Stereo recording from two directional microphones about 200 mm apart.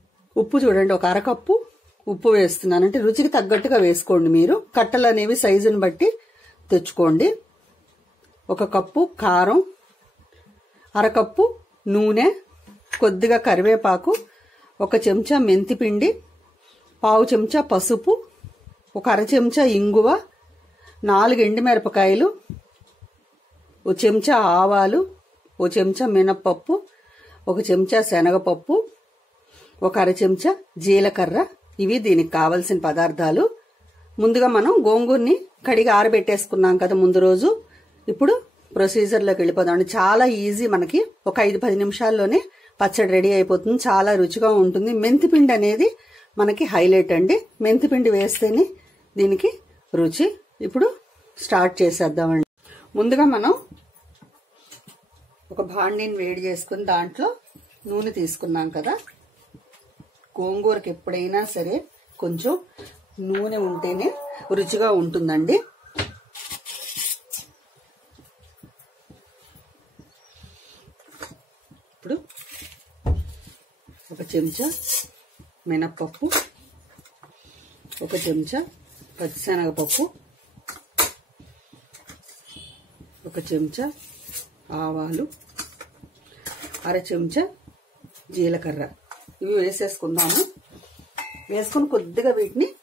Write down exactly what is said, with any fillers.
ఉప్పు చూడండి, ఒక అరకప్పు ఉప్పు వేస్తున్నాను. అంటే రుచికి తగ్గట్టుగా వేసుకోండి. మీరు కట్టలు అనేవి సైజుని బట్టి తెచ్చుకోండి. ఒక కప్పు కారం, అరకప్పు నూనె, కొద్దిగా కరివేపాకు, ఒక చెంచా మెంతి పిండి, పావు చెంచా పసుపు, ఒక అర చెంచా ఇంగువ, నాలుగు ఎండుమిరపకాయలు, ఓ చెంచా ఆవాలు, ఓ చెంచా మినప్పప్పు, ఒక చెంచా శనగపప్పు, ఒక అర చెంచా జీలకర్ర. ఇవి దీనికి కావలసిన పదార్థాలు. ముందుగా మనం గోంగూరని కడిగి ఆరబెట్టేసుకున్నాం కదా ముందు రోజు. ఇప్పుడు ప్రొసీజర్లోకి వెళ్ళిపోదాం. చాలా ఈజీ, మనకి ఒక ఐదు పది నిమిషాల్లోనే పచ్చడి రెడీ అయిపోతుంది. చాలా రుచిగా ఉంటుంది. మెంతిపిండి అనేది మనకి హైలైట్ అండి. మెంతిపిండి వేస్తేనే దీనికి రుచి. ఇప్పుడు స్టార్ట్ చేసేద్దామండి. ముందుగా మనం ఒక భాండీని వేడి చేసుకుని దాంట్లో నూనె తీసుకున్నాం కదా. గోంగూరకి ఎప్పుడైనా సరే కొంచెం నూనె ఉంటేనే రుచిగా ఉంటుందండి. ఇప్పుడు ఒక చెంచా మినప్పప్పు, ఒక చెంచా పచ్చిశనగపప్పు, ఒక చెంచా ఆవాలు, అర చెంచా జీలకర్ర ఇవి వేసేసుకుందాము. వేసుకుని కొద్దిగా వీటిని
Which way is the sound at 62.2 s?
20° right (ahead or behind).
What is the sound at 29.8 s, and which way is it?
Speech, centre (ahead or behind).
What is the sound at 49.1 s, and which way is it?
A woman's voice, centre (ahead or behind).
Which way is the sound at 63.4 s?
25° left (ahead or behind).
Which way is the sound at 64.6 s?
15° right (ahead or behind).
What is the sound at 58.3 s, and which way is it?
Speech, 45° right (ahead or behind).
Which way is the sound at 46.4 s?
Centre (ahead or behind).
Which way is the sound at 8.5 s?
5° left (ahead or behind).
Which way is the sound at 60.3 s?
45° right (ahead or behind).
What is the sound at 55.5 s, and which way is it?
Speech, 35° right (ahead or behind).